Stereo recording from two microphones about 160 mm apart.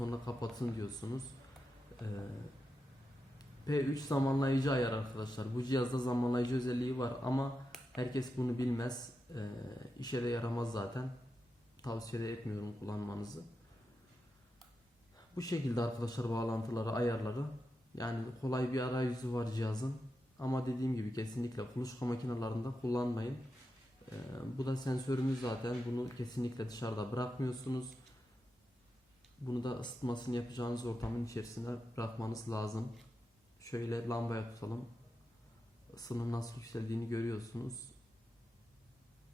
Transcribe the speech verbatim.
Sonra kapatın diyorsunuz. Ee, P üç zamanlayıcı ayar arkadaşlar. Bu cihazda zamanlayıcı özelliği var ama herkes bunu bilmez. Ee, işe de yaramaz zaten. Tavsiye de etmiyorum kullanmanızı. Bu şekilde arkadaşlar bağlantıları, ayarları. Yani kolay bir arayüzü var cihazın. Ama dediğim gibi kesinlikle kuluçka makinelerinde kullanmayın. Ee, bu da sensörümüz zaten. Bunu kesinlikle dışarıda bırakmıyorsunuz. Bunu da ısıtmasını yapacağınız ortamın içerisine bırakmanız lazım. Şöyle lambaya tutalım. Isının nasıl yükseldiğini görüyorsunuz.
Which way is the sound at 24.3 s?
25° left (ahead or behind).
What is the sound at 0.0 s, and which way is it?
Speech, 20° left (ahead or behind).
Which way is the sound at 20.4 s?
20° left (ahead or behind).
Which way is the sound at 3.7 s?
20° left (ahead or behind).